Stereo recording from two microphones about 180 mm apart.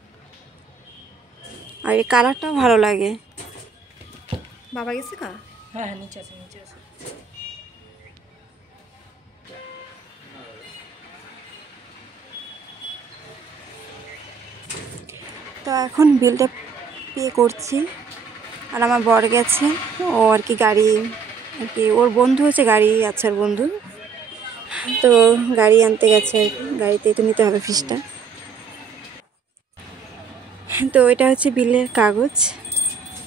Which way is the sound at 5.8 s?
45° right (ahead or behind).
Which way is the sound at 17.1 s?
15° right (ahead or behind).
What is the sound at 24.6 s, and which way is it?
Speech, 5° right (ahead or behind).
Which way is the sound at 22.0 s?
Centre (ahead or behind).